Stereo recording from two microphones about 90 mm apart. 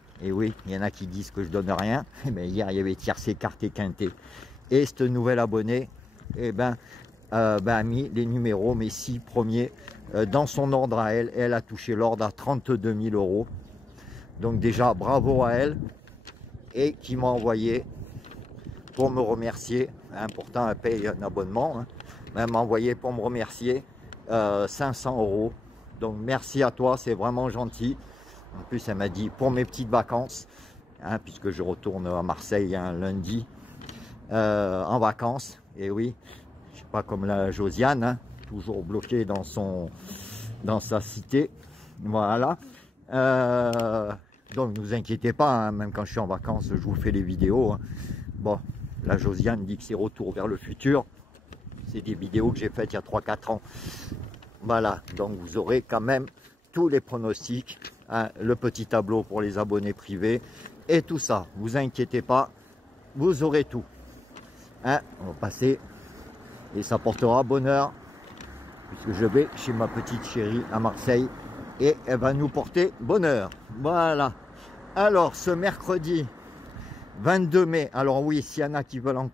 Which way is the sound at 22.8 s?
10° left (ahead or behind).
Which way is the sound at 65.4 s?
15° right (ahead or behind).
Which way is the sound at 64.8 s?
5° right (ahead or behind).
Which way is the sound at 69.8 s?
Centre (ahead or behind).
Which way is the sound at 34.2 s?
Centre (ahead or behind).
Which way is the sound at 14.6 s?
5° right (ahead or behind).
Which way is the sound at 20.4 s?
Centre (ahead or behind).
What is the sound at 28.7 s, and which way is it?
Speech, centre (ahead or behind).